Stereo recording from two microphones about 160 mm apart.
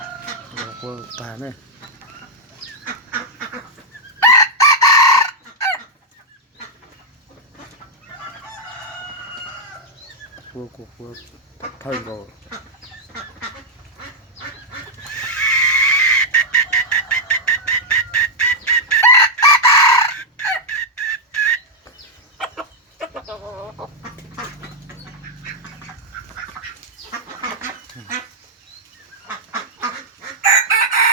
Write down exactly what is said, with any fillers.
Ako paano eh. Ako ako 팔고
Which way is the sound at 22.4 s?
Centre (ahead or behind).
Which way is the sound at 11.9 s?
10° left (ahead or behind).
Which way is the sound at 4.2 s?
20° left (ahead or behind).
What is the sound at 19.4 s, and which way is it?
Chicken, 20° left (ahead or behind).